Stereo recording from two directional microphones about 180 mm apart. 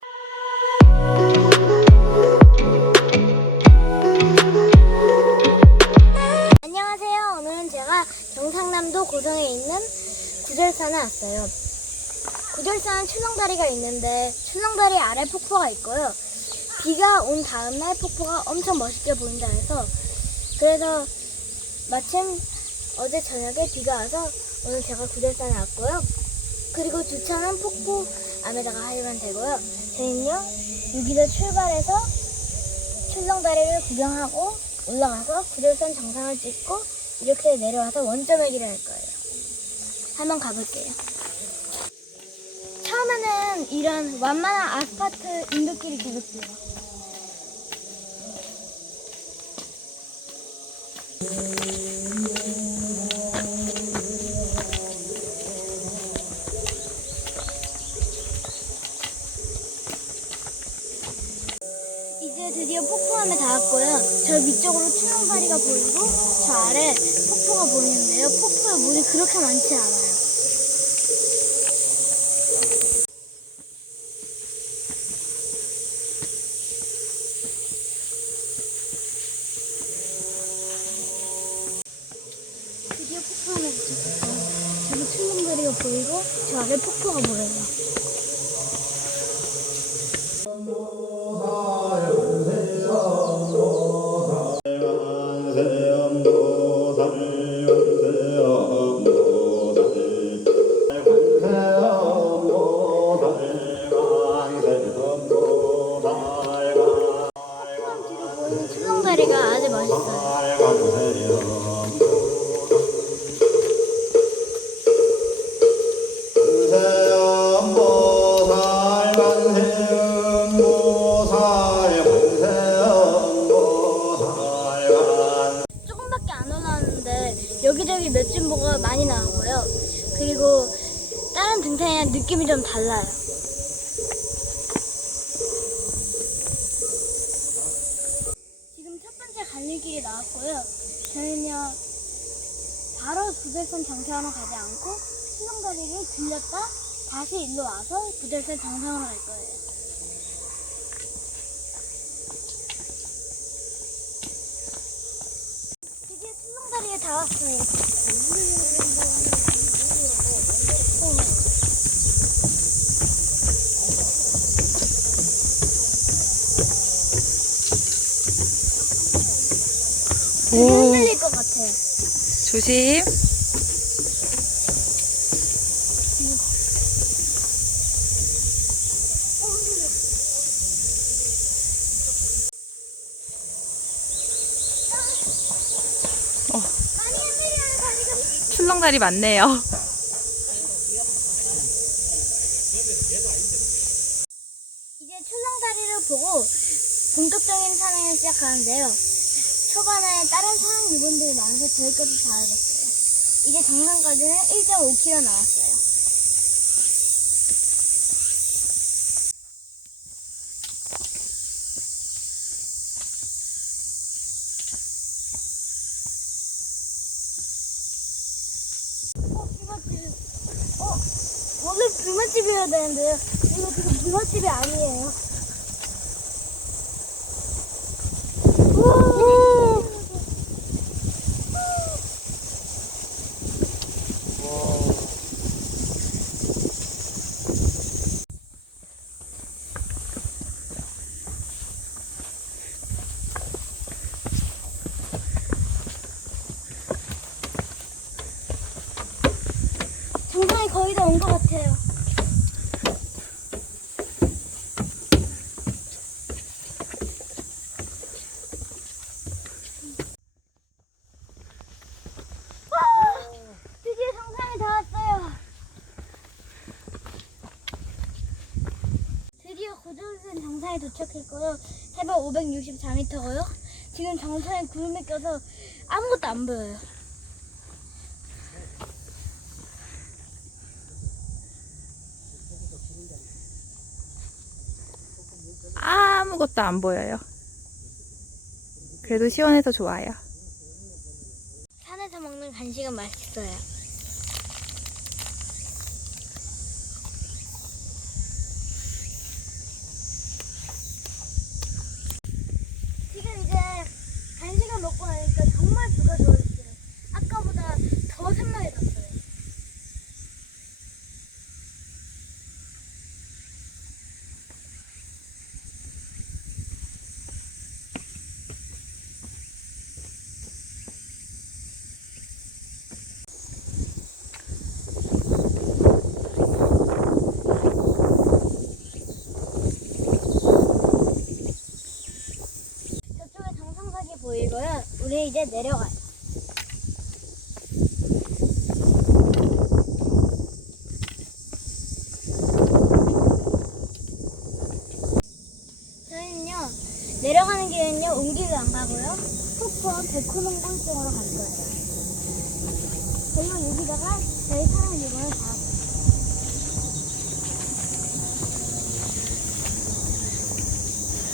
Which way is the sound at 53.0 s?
Centre (ahead or behind).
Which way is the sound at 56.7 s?
5° left (ahead or behind).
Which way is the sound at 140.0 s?
10° right (ahead or behind).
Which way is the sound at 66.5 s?
Centre (ahead or behind).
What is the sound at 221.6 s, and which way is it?
Snake, 10° left (ahead or behind).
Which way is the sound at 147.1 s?
10° right (ahead or behind).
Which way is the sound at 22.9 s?
20° left (ahead or behind).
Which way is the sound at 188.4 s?
10° left (ahead or behind).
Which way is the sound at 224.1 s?
5° left (ahead or behind).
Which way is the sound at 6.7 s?
10° left (ahead or behind).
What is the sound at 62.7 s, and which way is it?
Snake, 5° right (ahead or behind).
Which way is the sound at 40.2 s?
20° left (ahead or behind).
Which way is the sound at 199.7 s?
5° left (ahead or behind).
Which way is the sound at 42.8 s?
5° right (ahead or behind).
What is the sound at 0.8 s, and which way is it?
Music, centre (ahead or behind).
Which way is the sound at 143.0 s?
10° right (ahead or behind).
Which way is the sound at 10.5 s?
15° left (ahead or behind).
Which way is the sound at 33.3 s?
15° left (ahead or behind).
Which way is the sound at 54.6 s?
Centre (ahead or behind).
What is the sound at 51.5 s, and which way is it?
Walk, centre (ahead or behind).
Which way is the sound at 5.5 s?
5° right (ahead or behind).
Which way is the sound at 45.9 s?
10° right (ahead or behind).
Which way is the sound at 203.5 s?
10° left (ahead or behind).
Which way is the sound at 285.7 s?
10° left (ahead or behind).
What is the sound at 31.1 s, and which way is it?
Speech, 10° left (ahead or behind).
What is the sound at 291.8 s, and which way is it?
Cricket, centre (ahead or behind).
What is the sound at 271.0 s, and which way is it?
Speech, centre (ahead or behind).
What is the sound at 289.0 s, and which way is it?
Speech, 15° left (ahead or behind).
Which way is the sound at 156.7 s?
5° left (ahead or behind).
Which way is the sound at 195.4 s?
15° left (ahead or behind).